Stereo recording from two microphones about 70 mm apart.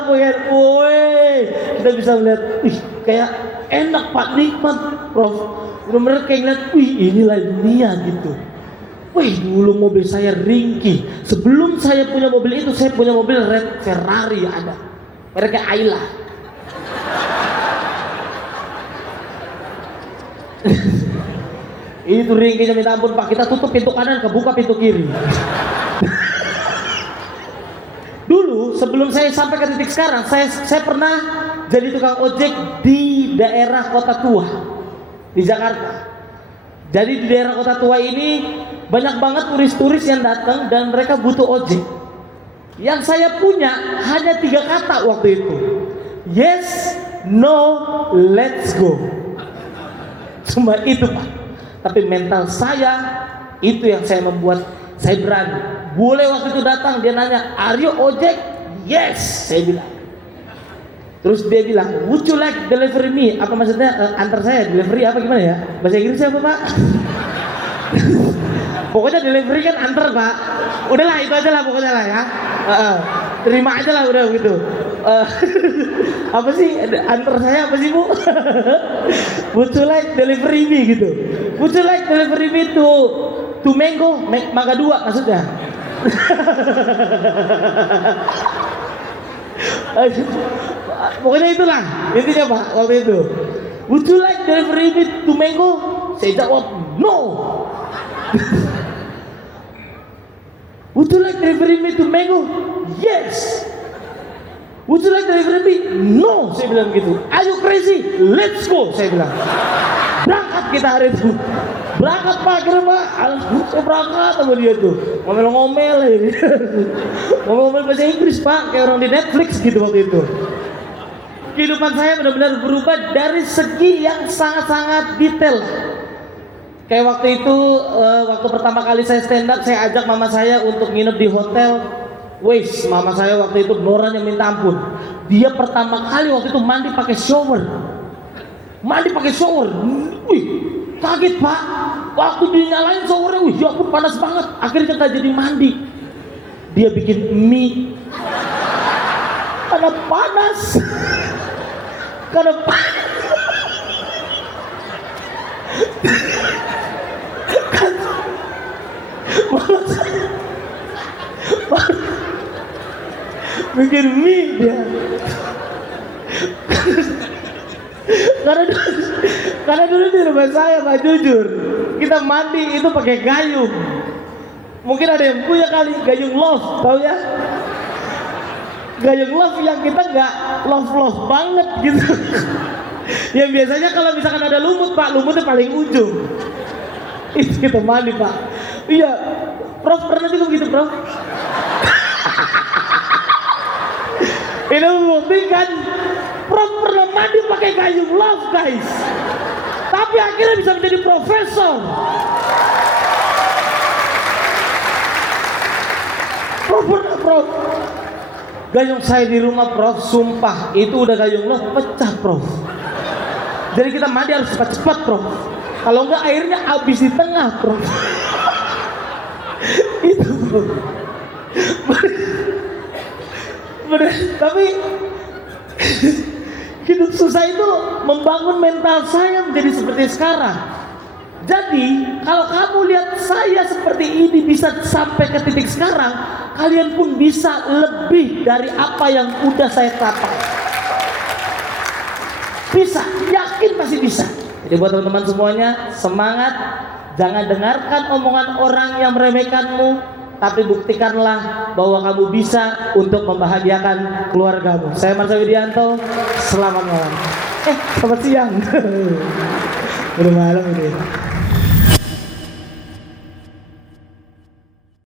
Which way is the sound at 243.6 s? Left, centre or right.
Right.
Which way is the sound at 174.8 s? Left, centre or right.
Right.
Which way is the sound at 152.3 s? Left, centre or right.
Right.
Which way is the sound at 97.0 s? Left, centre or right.
Right.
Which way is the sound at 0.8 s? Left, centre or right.
Right.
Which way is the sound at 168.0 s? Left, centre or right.
Right.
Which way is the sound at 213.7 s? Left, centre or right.
Right.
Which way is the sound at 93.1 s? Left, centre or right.
Right.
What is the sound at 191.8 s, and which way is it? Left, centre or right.
Neigh, right.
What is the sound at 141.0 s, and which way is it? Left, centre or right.
A man's voice, right.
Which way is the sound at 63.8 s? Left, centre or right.
Right.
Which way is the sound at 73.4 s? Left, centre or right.
Right.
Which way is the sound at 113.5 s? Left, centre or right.
Right.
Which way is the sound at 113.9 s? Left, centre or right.
Right.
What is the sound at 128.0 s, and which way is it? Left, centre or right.
A man's voice, right.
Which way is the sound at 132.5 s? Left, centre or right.
Right.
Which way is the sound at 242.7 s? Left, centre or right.
Right.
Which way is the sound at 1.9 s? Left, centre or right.
Right.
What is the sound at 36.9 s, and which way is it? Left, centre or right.
A woman's voice, right.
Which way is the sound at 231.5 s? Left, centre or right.
Right.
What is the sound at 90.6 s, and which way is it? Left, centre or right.
A man's voice, right.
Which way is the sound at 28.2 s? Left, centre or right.
Right.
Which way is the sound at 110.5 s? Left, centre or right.
Right.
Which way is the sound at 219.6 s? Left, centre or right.
Right.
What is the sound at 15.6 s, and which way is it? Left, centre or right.
A woman's voice, right.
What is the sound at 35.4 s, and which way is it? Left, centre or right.
A man's voice, right.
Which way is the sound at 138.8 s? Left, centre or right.
Right.